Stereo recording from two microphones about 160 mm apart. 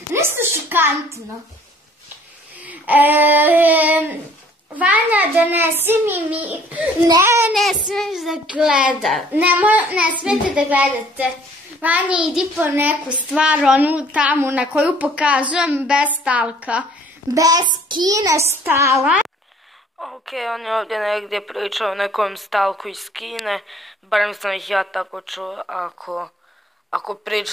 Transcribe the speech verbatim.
Нещо шокантно. Е, Ваня да не си Мими. Не, не смеш да гледа. Не, не smete da gledate. Vanja, idi po neku stvar, onu tamo na koju pokazujem bez talka. Bez Kine stala. Ok, on je ovdje negdje pričao o nekom stalku iz Kine. Barem sam ih ja tako čuo, ako, ako priča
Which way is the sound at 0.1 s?
15° right (ahead or behind).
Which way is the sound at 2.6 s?
10° right (ahead or behind).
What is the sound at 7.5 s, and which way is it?
Child singing, centre (ahead or behind).